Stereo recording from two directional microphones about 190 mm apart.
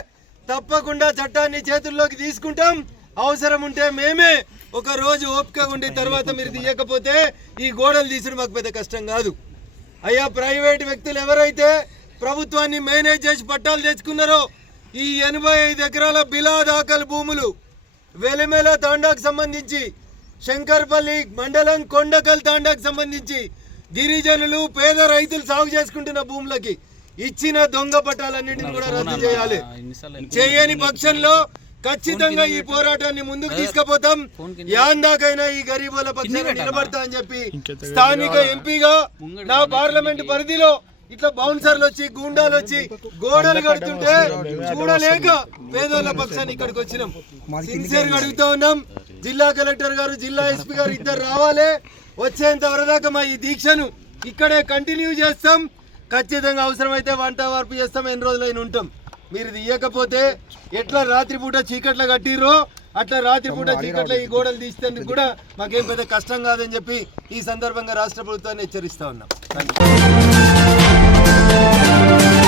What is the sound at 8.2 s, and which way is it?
A man's voice, 20° right (ahead or behind).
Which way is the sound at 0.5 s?
25° right (ahead or behind).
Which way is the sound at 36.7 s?
20° right (ahead or behind).